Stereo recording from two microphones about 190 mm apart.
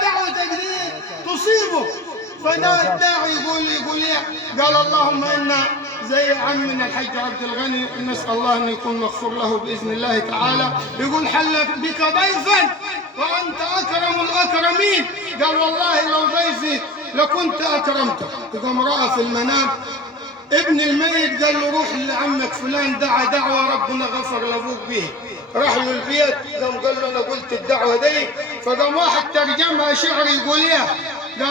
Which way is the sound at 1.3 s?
15° left (ahead or behind).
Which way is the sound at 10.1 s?
5° left (ahead or behind).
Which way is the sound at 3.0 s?
15° left (ahead or behind).